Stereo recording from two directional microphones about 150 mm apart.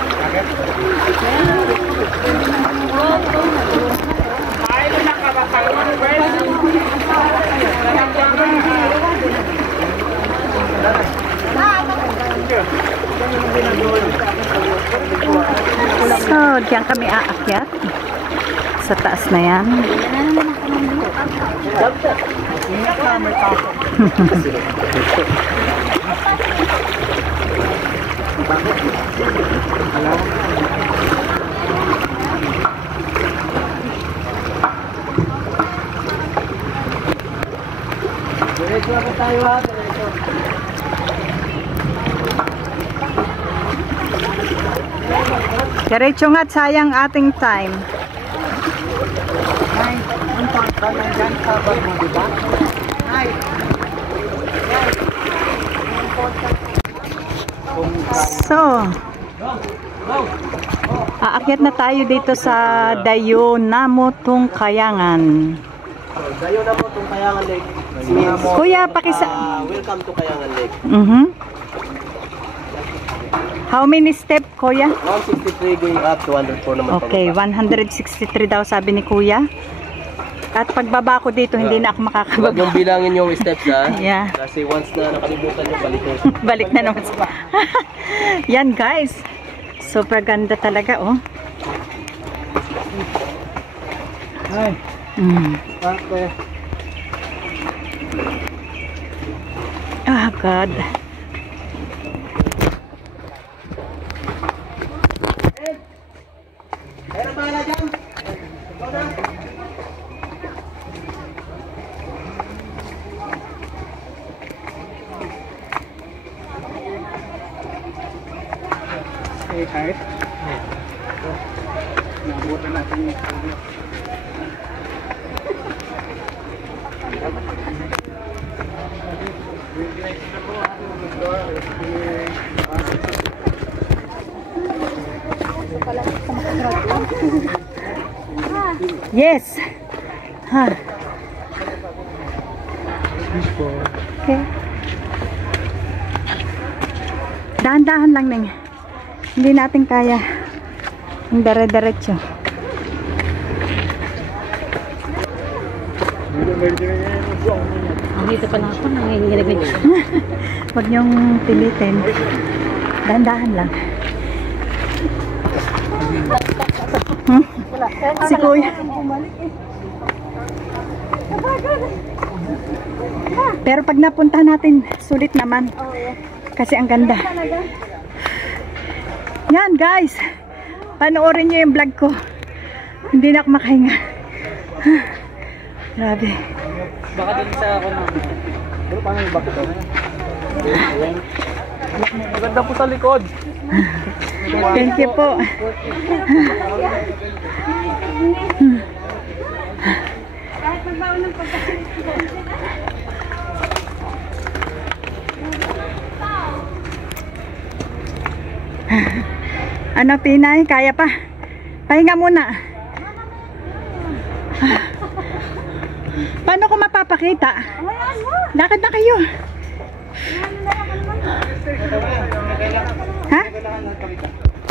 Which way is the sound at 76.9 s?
20° right (ahead or behind).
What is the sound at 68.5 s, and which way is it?
Speech, 20° right (ahead or behind).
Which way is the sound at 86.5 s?
5° right (ahead or behind).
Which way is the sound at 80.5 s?
15° right (ahead or behind).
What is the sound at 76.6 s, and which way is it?
Speech, centre (ahead or behind).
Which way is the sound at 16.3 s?
5° right (ahead or behind).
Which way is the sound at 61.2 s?
25° right (ahead or behind).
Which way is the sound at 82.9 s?
Centre (ahead or behind).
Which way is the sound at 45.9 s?
5° right (ahead or behind).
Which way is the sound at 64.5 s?
20° right (ahead or behind).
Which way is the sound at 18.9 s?
15° right (ahead or behind).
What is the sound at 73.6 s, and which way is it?
Speech, 15° right (ahead or behind).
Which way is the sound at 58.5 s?
Centre (ahead or behind).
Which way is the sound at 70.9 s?
10° right (ahead or behind).